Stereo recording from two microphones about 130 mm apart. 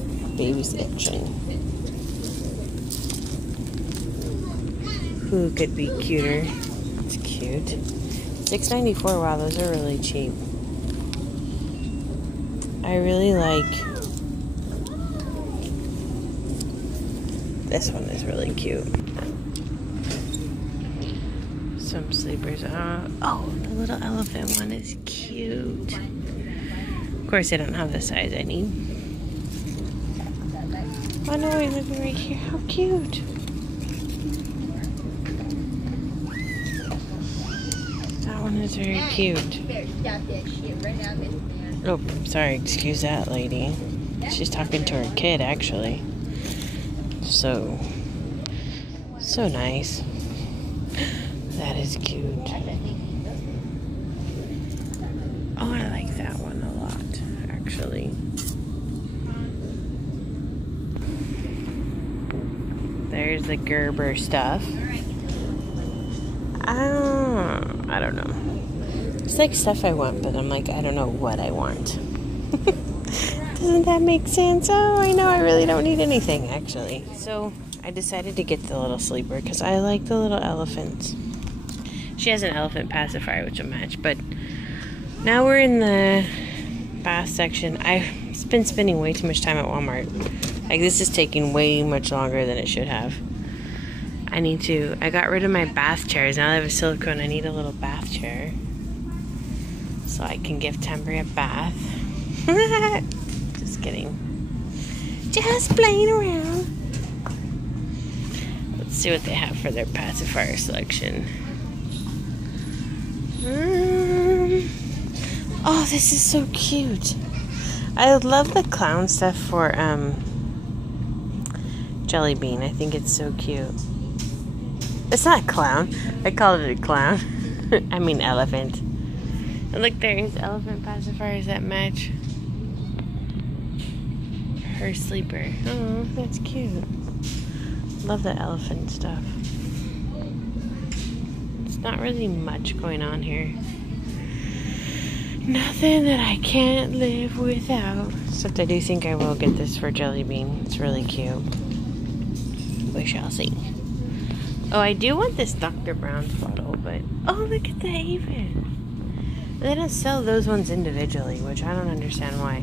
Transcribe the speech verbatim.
Baby's itching. Who could be cuter? It's cute. six ninety-four. Wow, those are really cheap. I really like this one. Is really cute. Some sleepers. Uh, oh, the little elephant one is cute. Of course, I don't have the size I need. Oh no, wait, look right here. How cute. That one is very cute. Oh, sorry, excuse that lady. She's talking to her kid, actually. So, so nice. That is cute. Oh, I like that one a lot, actually. There's the Gerber stuff. I don't, I don't know. It's like stuff I want, but I'm like, I don't know what I want. Doesn't that make sense? Oh, I know I really don't need anything, actually. So I decided to get the little sleeper because I like the little elephants. She has an elephant pacifier, which will match. But now we're in the bath section. I've been spending way too much time at Walmart. Like, this is taking way much longer than it should have. I need to... I got rid of my bath chairs. Now that I have a silicone, I need a little bath chair. So I can give Tambry a bath. Just kidding. Just playing around. Let's see what they have for their pacifier selection. Um, oh, this is so cute. I love the clown stuff for um, Jelly Bean. I think it's so cute. It's not a clown. I called it a clown. I mean elephant. And look, there's elephant pacifiers that match her sleeper. Oh, that's cute. Love the elephant stuff. It's not really much going on here. Nothing that I can't live without. Except I do think I will get this for Jelly Bean. It's really cute. We shall see. Oh, I do want this Doctor Brown's bottle, but... Oh, look at that even. They don't sell those ones individually, which I don't understand why.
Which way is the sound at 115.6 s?
5° left (ahead or behind).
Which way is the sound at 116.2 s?
25° left (ahead or behind).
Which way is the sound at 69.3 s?
40° left (ahead or behind).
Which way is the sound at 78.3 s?
15° left (ahead or behind).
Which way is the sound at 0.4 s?
40° left (ahead or behind).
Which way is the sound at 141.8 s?
15° left (ahead or behind).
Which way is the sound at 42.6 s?
25° left (ahead or behind).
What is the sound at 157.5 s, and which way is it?
Speech, 5° left (ahead or behind).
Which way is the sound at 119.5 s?
10° left (ahead or behind).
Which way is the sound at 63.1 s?
15° left (ahead or behind).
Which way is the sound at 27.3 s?
15° left (ahead or behind).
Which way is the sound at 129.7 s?
10° left (ahead or behind).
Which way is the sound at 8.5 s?
20° left (ahead or behind).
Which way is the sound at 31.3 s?
10° left (ahead or behind).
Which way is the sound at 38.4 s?
10° left (ahead or behind).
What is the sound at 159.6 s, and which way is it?
Speech, centre (ahead or behind).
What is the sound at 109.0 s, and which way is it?
Speech, 10° left (ahead or behind).